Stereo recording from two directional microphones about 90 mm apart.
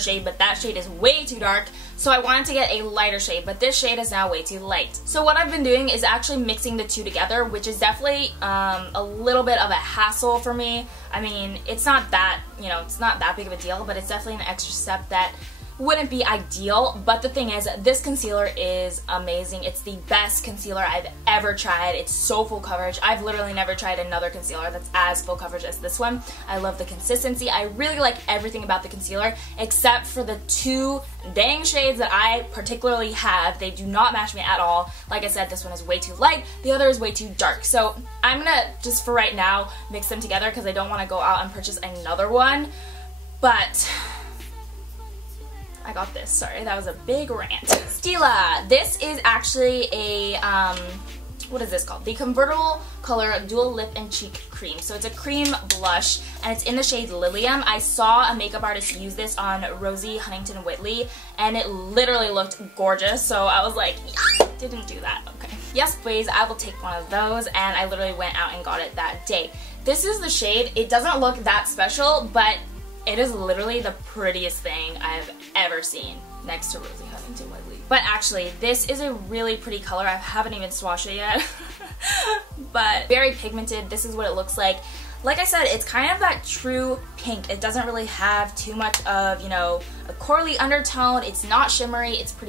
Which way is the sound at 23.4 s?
15° right (ahead or behind).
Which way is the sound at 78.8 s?
10° right (ahead or behind).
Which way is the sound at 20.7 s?
15° right (ahead or behind).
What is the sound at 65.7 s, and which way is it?
A woman's voice, 15° right (ahead or behind).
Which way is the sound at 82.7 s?
15° right (ahead or behind).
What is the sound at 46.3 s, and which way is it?
A woman's voice, 15° right (ahead or behind).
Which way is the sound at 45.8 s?
5° right (ahead or behind).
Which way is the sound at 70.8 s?
15° right (ahead or behind).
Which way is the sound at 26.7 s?
15° right (ahead or behind).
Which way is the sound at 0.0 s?
15° right (ahead or behind).